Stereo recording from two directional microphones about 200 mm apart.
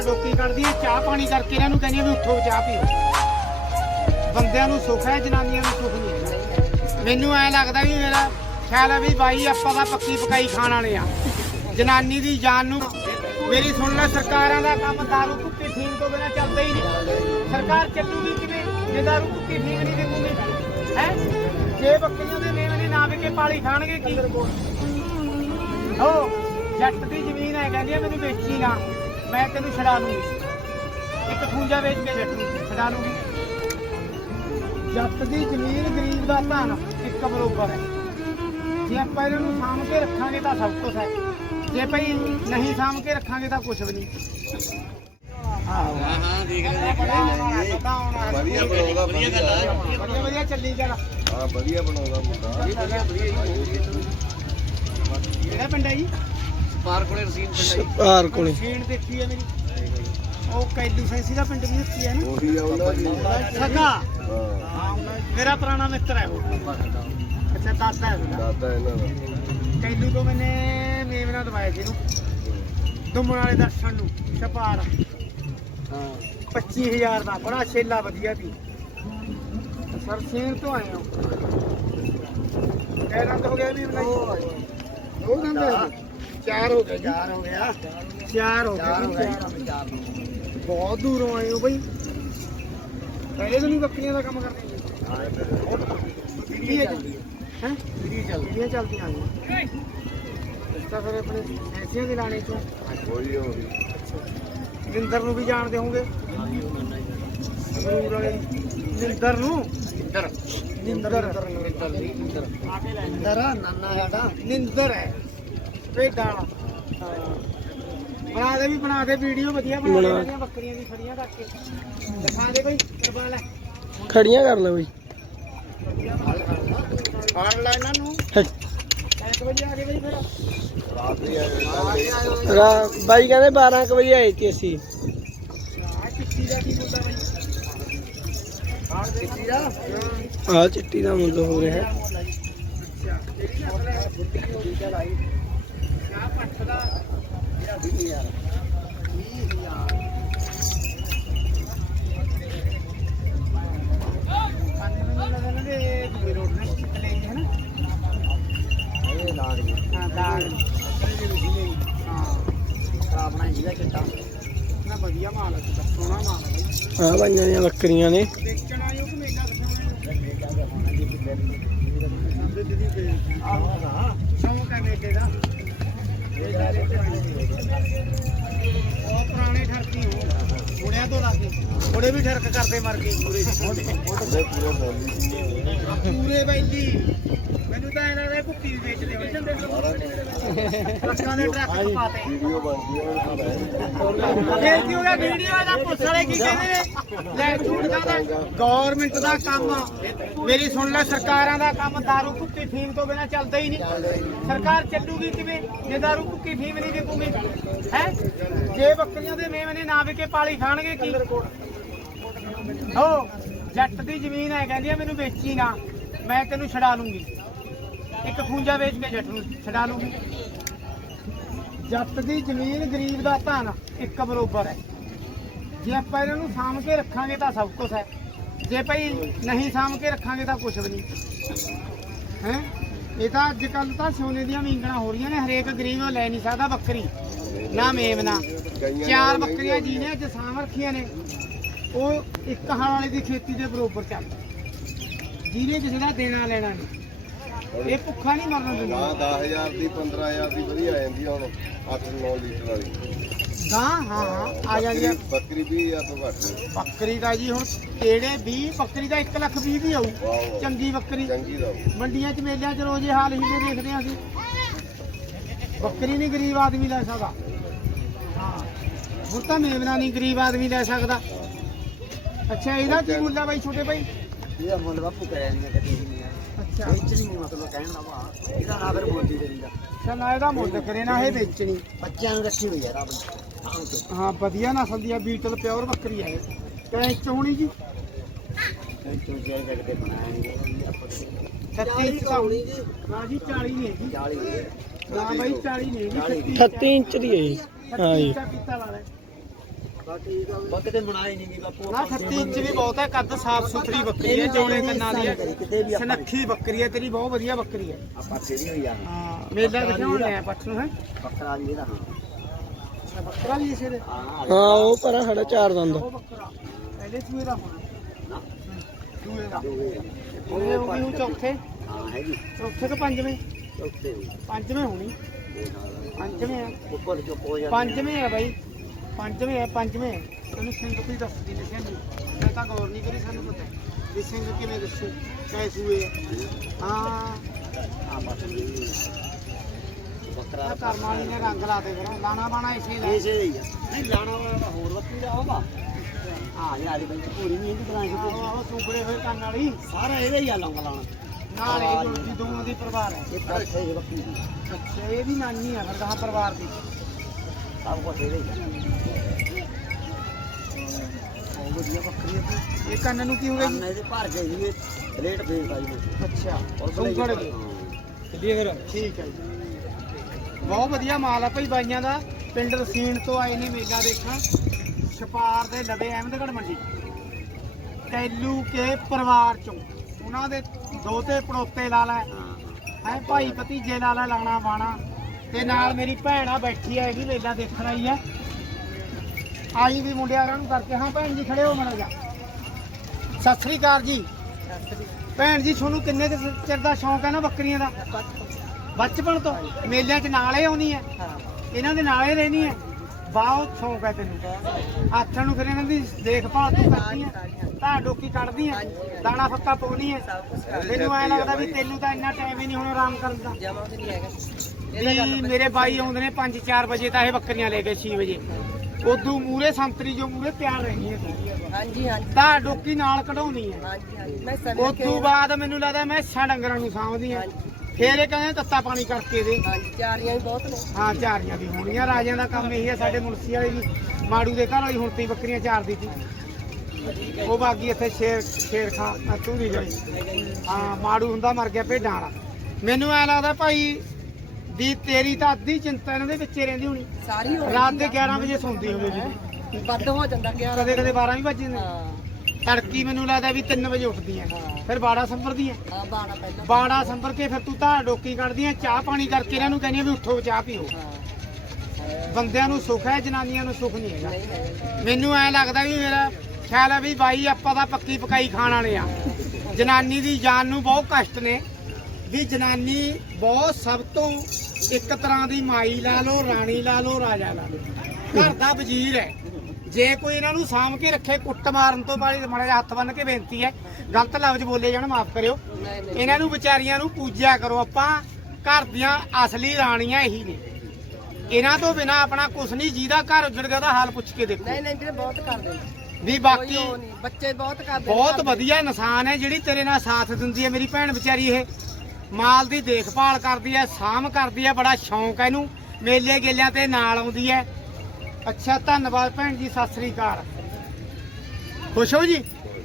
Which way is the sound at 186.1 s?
35° left (ahead or behind).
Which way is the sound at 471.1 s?
15° right (ahead or behind).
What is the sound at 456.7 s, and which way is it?
Speech, centre (ahead or behind).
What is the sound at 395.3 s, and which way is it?
Speech, 10° right (ahead or behind).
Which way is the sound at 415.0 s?
10° right (ahead or behind).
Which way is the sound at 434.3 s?
5° left (ahead or behind).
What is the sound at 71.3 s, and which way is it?
Vehicle, centre (ahead or behind).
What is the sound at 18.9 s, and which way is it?
Music, 5° right (ahead or behind).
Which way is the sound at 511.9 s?
5° right (ahead or behind).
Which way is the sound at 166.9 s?
15° right (ahead or behind).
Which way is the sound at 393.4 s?
25° right (ahead or behind).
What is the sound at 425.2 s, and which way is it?
Speech, 10° right (ahead or behind).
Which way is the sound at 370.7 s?
Centre (ahead or behind).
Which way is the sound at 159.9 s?
10° left (ahead or behind).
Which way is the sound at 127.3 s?
25° right (ahead or behind).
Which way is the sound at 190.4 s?
30° left (ahead or behind).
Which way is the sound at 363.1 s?
Centre (ahead or behind).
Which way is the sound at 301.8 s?
5° left (ahead or behind).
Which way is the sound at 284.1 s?
10° right (ahead or behind).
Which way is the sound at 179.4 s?
50° left (ahead or behind).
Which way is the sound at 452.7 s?
5° right (ahead or behind).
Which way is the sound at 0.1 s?
Centre (ahead or behind).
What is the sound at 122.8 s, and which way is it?
Speech, 30° right (ahead or behind).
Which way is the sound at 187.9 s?
55° left (ahead or behind).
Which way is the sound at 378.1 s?
Centre (ahead or behind).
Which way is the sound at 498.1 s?
10° right (ahead or behind).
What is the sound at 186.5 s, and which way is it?
Music, 50° left (ahead or behind).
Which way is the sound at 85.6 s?
55° left (ahead or behind).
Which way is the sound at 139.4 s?
45° left (ahead or behind).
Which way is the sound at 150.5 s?
45° right (ahead or behind).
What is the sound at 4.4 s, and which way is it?
Music, centre (ahead or behind).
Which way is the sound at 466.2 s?
Centre (ahead or behind).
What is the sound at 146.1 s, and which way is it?
Speech, 55° left (ahead or behind).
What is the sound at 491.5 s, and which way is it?
Speech, 5° right (ahead or behind).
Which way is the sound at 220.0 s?
25° left (ahead or behind).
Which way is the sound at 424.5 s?
10° left (ahead or behind).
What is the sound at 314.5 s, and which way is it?
Speech, 25° right (ahead or behind).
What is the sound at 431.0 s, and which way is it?
Speech, centre (ahead or behind).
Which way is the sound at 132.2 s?
20° right (ahead or behind).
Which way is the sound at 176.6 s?
50° left (ahead or behind).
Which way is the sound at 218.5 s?
Centre (ahead or behind).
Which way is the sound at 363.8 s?
15° left (ahead or behind).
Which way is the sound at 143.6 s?
50° left (ahead or behind).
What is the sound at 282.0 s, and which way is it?
Speech, 25° left (ahead or behind).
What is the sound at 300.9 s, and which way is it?
Speech, 35° left (ahead or behind).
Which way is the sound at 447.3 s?
15° left (ahead or behind).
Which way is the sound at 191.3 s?
5° left (ahead or behind).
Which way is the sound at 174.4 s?
50° left (ahead or behind).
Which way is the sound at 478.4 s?
50° right (ahead or behind).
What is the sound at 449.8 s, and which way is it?
Speech, 10° left (ahead or behind).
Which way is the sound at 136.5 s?
35° right (ahead or behind).